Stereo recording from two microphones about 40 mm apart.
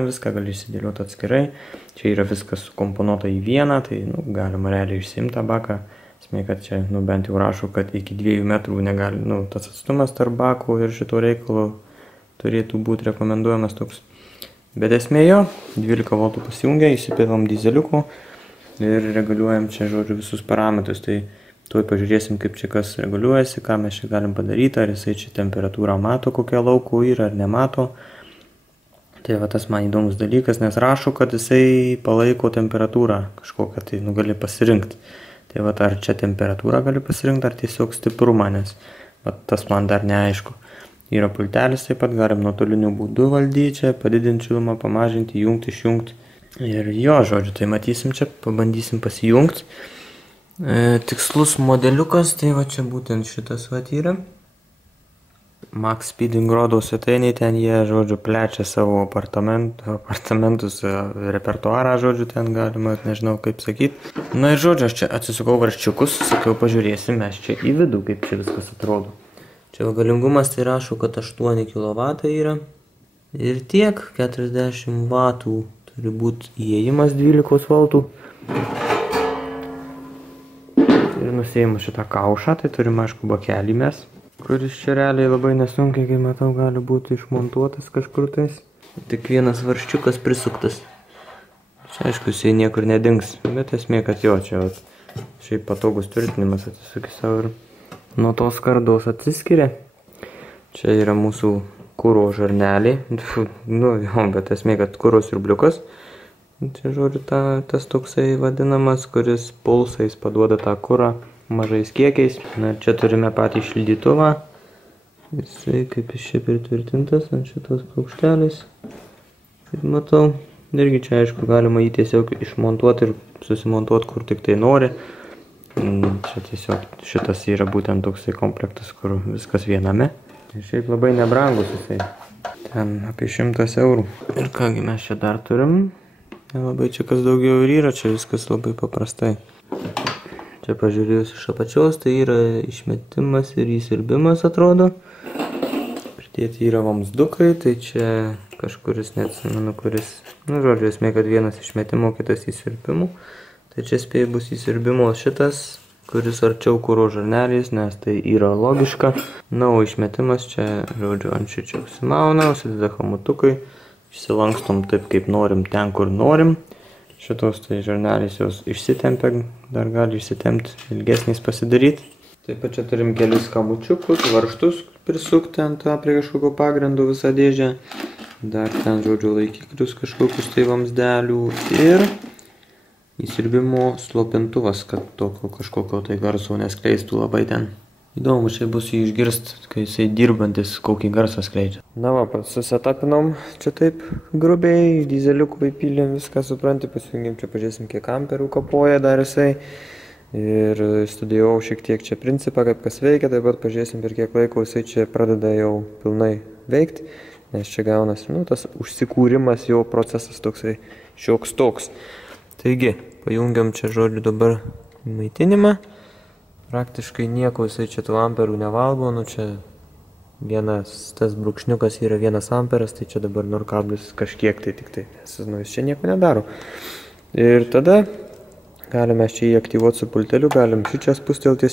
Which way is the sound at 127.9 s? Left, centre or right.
Centre.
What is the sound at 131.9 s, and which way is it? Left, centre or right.
Speech, right.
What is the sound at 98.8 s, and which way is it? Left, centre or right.
Speech, right.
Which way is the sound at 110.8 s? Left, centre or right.
Centre.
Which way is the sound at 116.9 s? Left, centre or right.
Centre.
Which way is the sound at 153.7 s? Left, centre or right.
Centre.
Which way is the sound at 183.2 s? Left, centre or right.
Centre.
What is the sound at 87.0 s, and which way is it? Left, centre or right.
Speech, right.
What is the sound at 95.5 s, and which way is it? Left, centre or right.
Speech, centre.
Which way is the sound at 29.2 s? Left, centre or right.
Centre.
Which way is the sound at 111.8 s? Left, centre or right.
Centre.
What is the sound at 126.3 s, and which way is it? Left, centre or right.
Speech, centre.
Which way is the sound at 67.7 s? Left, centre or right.
Right.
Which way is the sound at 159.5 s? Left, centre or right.
Centre.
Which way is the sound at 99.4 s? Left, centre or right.
Right.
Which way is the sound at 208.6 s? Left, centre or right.
Centre.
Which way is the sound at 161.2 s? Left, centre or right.
Centre.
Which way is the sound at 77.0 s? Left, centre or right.
Right.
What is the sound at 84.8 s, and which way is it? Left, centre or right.
Speech, centre.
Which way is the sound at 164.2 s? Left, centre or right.
Centre.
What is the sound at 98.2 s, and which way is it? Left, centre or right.
Speech, right.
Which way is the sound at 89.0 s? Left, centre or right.
Centre.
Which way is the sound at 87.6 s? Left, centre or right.
Right.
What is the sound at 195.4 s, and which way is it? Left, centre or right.
Speech, centre.